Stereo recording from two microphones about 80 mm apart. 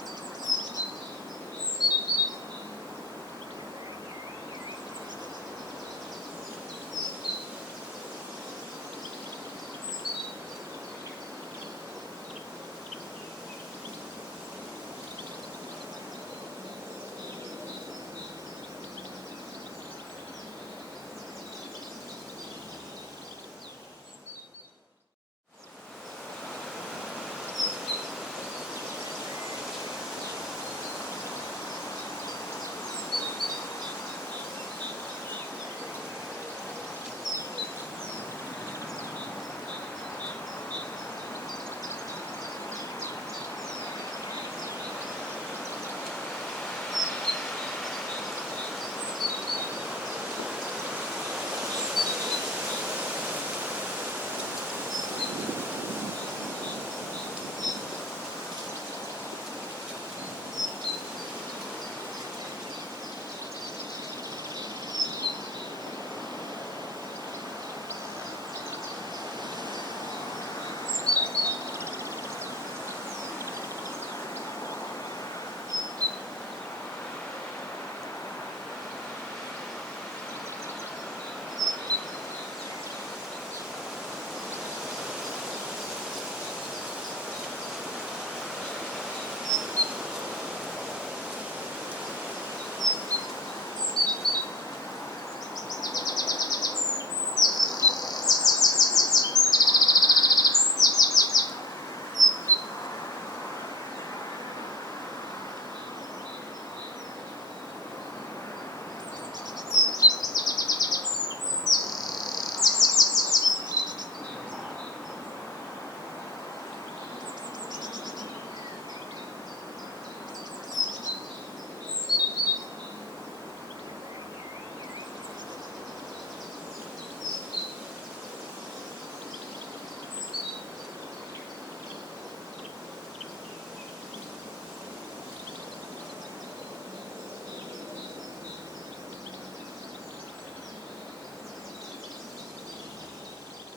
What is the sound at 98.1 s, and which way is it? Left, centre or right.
Bird vocalization, left.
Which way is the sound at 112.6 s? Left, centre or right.
Centre.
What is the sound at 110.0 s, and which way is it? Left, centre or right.
Bird vocalization, left.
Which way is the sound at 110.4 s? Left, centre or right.
Left.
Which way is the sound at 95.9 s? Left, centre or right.
Left.